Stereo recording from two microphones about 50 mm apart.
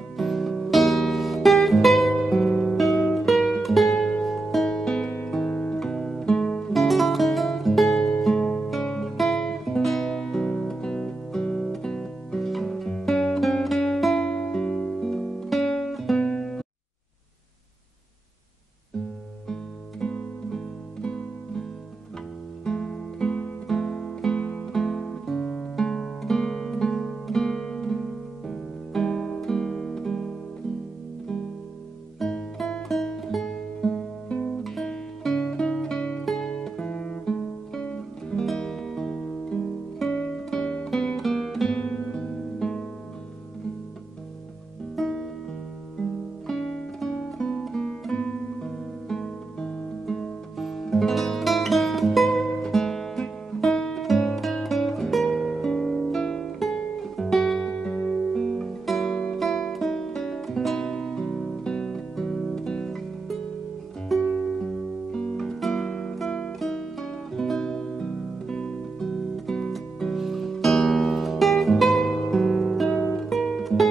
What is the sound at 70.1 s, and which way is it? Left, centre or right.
Music, centre.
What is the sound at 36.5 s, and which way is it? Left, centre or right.
Music, centre.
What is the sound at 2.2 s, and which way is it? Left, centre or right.
Music, centre.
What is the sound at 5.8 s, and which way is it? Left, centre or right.
Music, centre.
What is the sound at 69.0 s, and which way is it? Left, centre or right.
Music, centre.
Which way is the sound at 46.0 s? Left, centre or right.
Centre.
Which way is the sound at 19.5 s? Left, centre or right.
Centre.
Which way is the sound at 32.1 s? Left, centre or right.
Centre.